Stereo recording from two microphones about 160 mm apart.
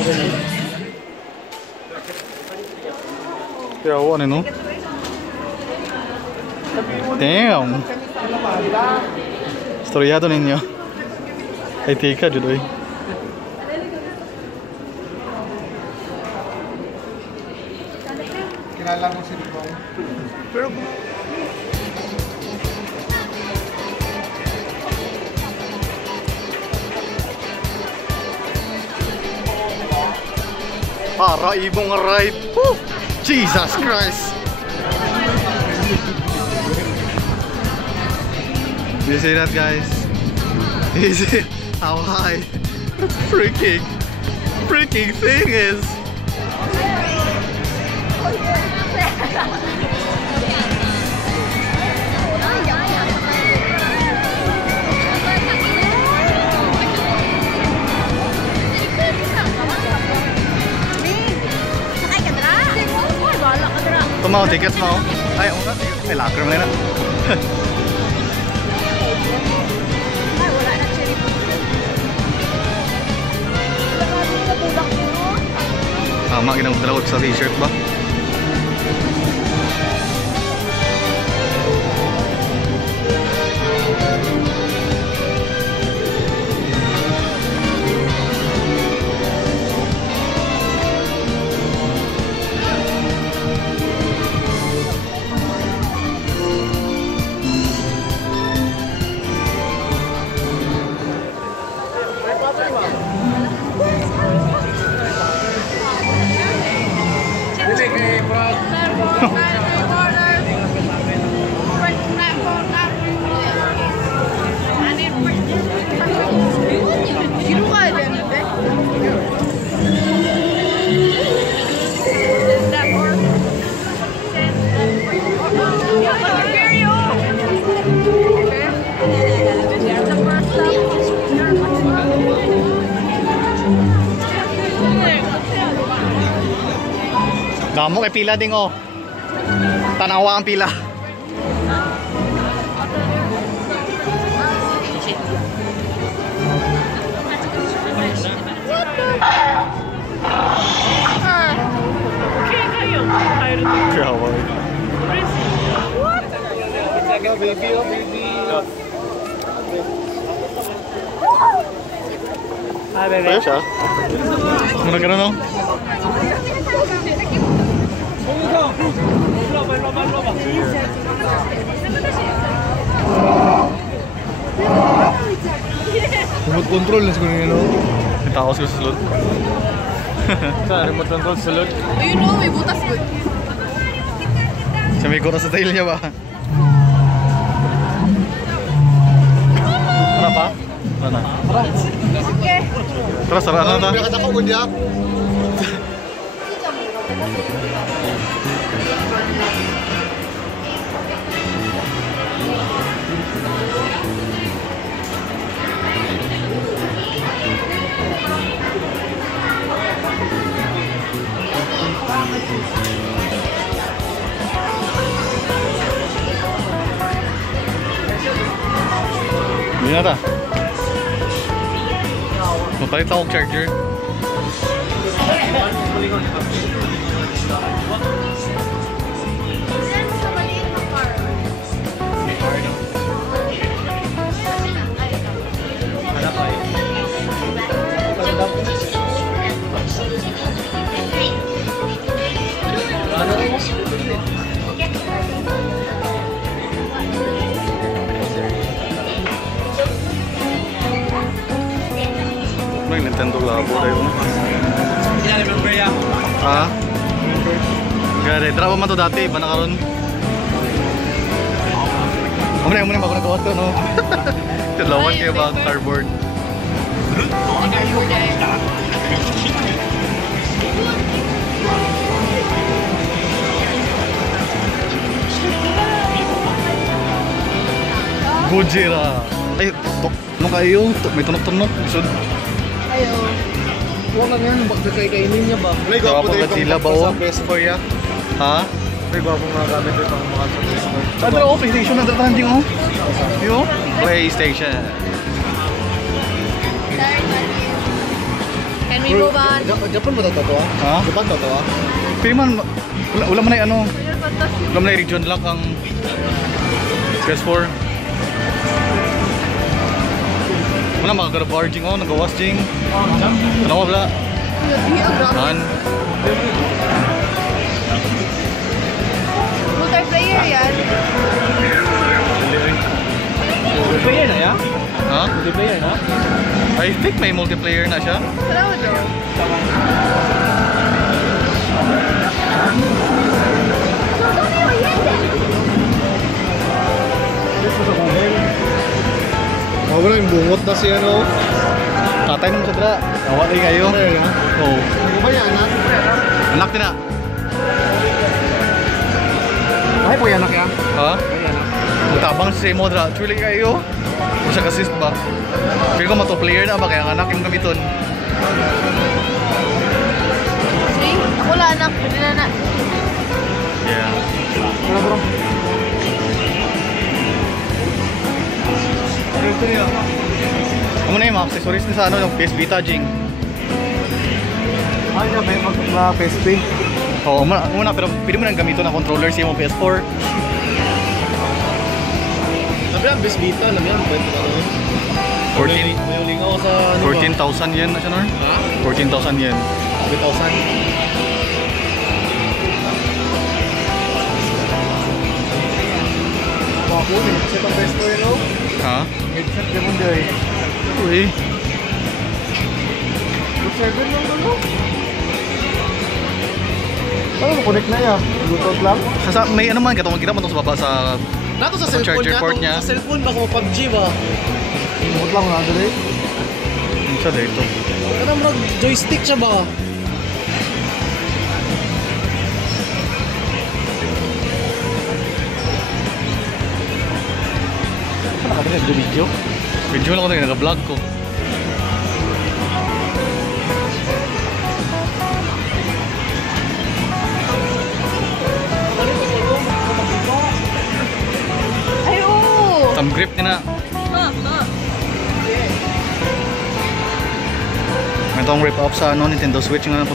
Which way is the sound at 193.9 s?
45° right (ahead or behind).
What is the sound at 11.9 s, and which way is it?
A man's voice, 10° right (ahead or behind).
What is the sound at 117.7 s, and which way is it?
Chatter, 70° left (ahead or behind).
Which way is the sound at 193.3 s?
5° right (ahead or behind).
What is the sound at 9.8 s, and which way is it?
A man's voice, 5° right (ahead or behind).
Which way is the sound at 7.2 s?
5° right (ahead or behind).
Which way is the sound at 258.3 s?
5° right (ahead or behind).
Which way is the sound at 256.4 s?
10° right (ahead or behind).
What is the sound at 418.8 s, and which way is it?
Speech, 65° right (ahead or behind).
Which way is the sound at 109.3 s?
35° left (ahead or behind).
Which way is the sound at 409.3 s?
15° right (ahead or behind).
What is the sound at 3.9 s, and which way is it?
Speech, centre (ahead or behind).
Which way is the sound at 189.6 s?
40° right (ahead or behind).